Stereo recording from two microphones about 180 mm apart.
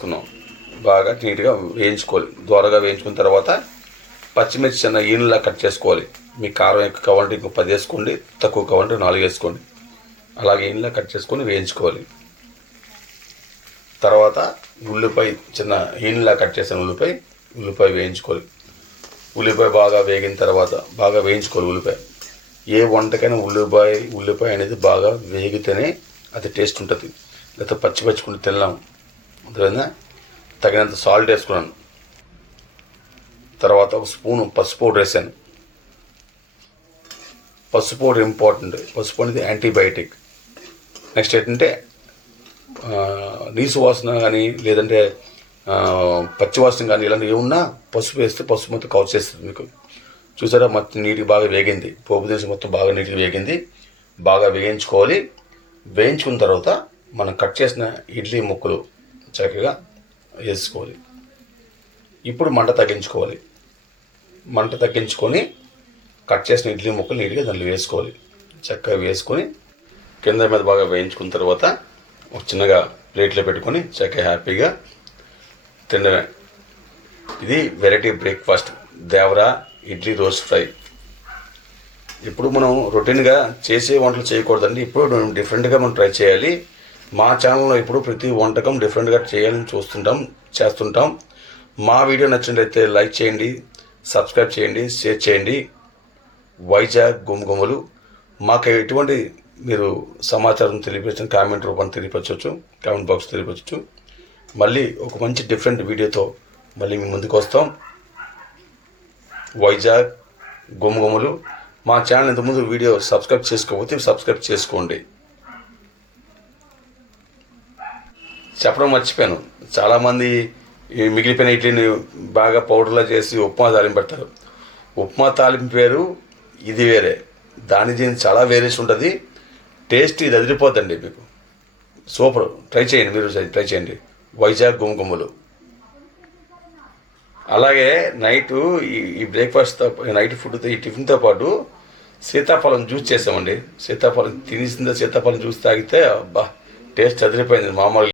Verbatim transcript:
బాగా నీట్గా వేయించుకోవాలి. దోరగా వేయించుకున్న తర్వాత పచ్చిమిర్చి చిన్న ఈనులా కట్ చేసుకోవాలి. మీ కారం ఎక్కువ కావాలంటే ఇంకో పది వేసుకోండి, తక్కువ కావాలంటే నాలుగు వేసుకోండి. అలాగే ఈనులా కట్ చేసుకొని వేయించుకోవాలి. తర్వాత ఉల్లిపాయ చిన్న ఈనులా కట్ చేసిన ఉల్లిపాయ ఉల్లిపాయ వేయించుకోవాలి. ఉల్లిపాయ బాగా వేగిన తర్వాత బాగా వేయించుకోవాలి. ఉల్లిపాయ ఏ వంటకైనా ఉల్లిపాయ ఉల్లిపాయ అనేది బాగా వేగితేనే అది టేస్ట్ ఉంటుంది. లేకపోతే పచ్చి పచ్చుకుంటూ తిన్నాం. అందువల్ల తగినంత సాల్ట్ వేసుకున్నాను. తర్వాత ఒక స్పూను పసుపు పౌడర్ వేసాను. పసుపు పౌడర్ ఇంపార్టెంట్. పసుపు అనేది యాంటీబయాటిక్. నెక్స్ట్ ఏంటంటే నీసు వాసన కానీ లేదంటే పచ్చి వాసన కానీ ఇలాంటి ఏమున్నా పసుపు వేస్తే పసుపు మొత్తం కవర్ చేస్తుంది మీకు. చూసారా, మొత్తం నీటికి బాగా వేగింది. పోపు దినుసు మొత్తం బాగా నీటికి వేగింది. బాగా వేయించుకోవాలి. వేయించుకున్న తర్వాత మనం కట్ చేసిన ఇడ్లీ ముక్కలు చక్కగా వేసుకోవాలి. ఇప్పుడు మంట తగ్గించుకోవాలి. మంట తగ్గించుకొని కట్ చేసిన ఇడ్లీ ముక్కలు నీట్గా దాంట్లో వేసుకోవాలి. చక్కగా వేసుకొని కింద మీద బాగా వేయించుకున్న తర్వాత ఒక చిన్నగా ప్లేట్లో పెట్టుకొని చక్కగా హ్యాపీగా తినడమే. ఇది variety breakfast, Devara idli roast fry. ఇప్పుడు మనం రొటీన్గా చేసే వంటలు చేయకూడదండి. ఇప్పుడు డిఫరెంట్గా మనం ట్రై చేయాలి. మా ఛానల్లో ఇప్పుడు ప్రతి వంటకం డిఫరెంట్గా చేయాలని చూస్తుంటాం చేస్తుంటాం. మా వీడియో నచ్చినట్లయితే లైక్ చేయండి, సబ్స్క్రైబ్ చేయండి, షేర్ చేయండి. వైజాగ్ గుమగుమలు మాకు ఎటువంటి మీరు సమాచారం తెలియపరచు, కామెంట్ రూపాన్ని తెలియపరచవచ్చు, కామెంట్ బాక్స్ తెలియపరచవచ్చు. మళ్ళీ ఒక మంచి డిఫరెంట్ వీడియోతో మళ్ళీ మీ ముందుకు వస్తాం. వైజాగ్ గుమగుమలు. మా ఛానల్ ఇంతకుముందు వీడియో సబ్స్క్రైబ్ చేసుకోకపోతే సబ్స్క్రైబ్ చేసుకోండి. చెప్పడం మర్చిపోయాను, చాలామంది మిగిలిపోయిన ఇడ్లీని బాగా పౌడర్లా చేసి ఉప్మా తాలింపు పెడతారు. ఉప్మా తాలింపు వేరు, ఇది వేరే. దాని దీని చాలా వేరియేషన్ ఉంటుంది. టేస్ట్ ఇది అదిరిపోద్దండి మీకు. సూపర్. ట్రై చేయండి, మీరు ట్రై చేయండి. వైజాగ్ గుమగుమలు. అలాగే నైటు ఈ బ్రేక్ఫాస్ట్తో నైట్ ఫుడ్తో ఈ టిఫిన్తో పాటు సీతాఫలం జ్యూస్ చేసామండి. సీతాఫలం తినేసిందా సీతాఫలం జ్యూస్ తాగితే అబ్బా టేస్ట్ అదిరిపోయింది మామూలుగా.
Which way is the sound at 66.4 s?
Centre (ahead or behind).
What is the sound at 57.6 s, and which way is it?
Speech, 35° left (ahead or behind).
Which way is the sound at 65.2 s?
50° left (ahead or behind).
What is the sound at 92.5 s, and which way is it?
Speech, 35° left (ahead or behind).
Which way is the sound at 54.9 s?
55° left (ahead or behind).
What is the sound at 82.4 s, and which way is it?
Speech, 35° left (ahead or behind).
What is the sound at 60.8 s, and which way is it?
Speech, 40° left (ahead or behind).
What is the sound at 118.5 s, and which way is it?
Speech, 30° left (ahead or behind).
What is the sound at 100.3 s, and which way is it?
Speech, 30° left (ahead or behind).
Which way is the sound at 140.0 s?
35° left (ahead or behind).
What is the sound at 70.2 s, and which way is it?
Speech, 35° left (ahead or behind).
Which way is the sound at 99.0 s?
35° left (ahead or behind).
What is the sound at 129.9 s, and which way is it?
Speech, 35° left (ahead or behind).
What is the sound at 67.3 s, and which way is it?
Speech, 40° left (ahead or behind).